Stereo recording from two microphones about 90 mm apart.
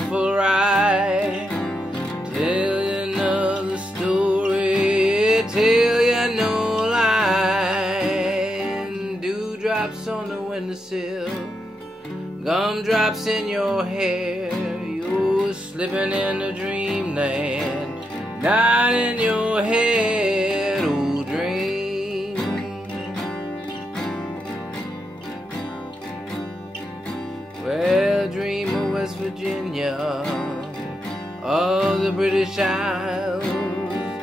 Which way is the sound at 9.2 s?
10° right (ahead or behind).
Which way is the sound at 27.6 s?
Centre (ahead or behind).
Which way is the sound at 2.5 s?
15° right (ahead or behind).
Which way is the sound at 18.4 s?
15° right (ahead or behind).